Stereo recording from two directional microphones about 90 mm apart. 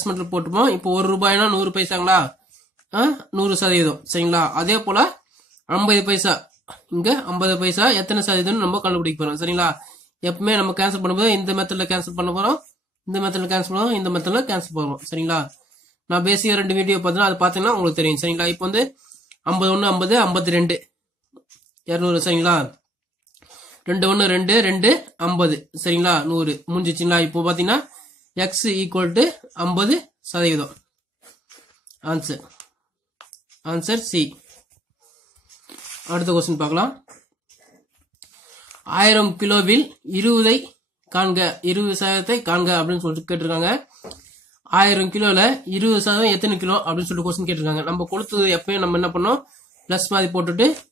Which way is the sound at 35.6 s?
20° right (ahead or behind).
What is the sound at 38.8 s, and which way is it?
Speech, 25° right (ahead or behind).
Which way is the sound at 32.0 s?
15° right (ahead or behind).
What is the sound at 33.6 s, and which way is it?
Speech, 5° right (ahead or behind).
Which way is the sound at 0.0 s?
20° right (ahead or behind).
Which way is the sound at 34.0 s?
10° right (ahead or behind).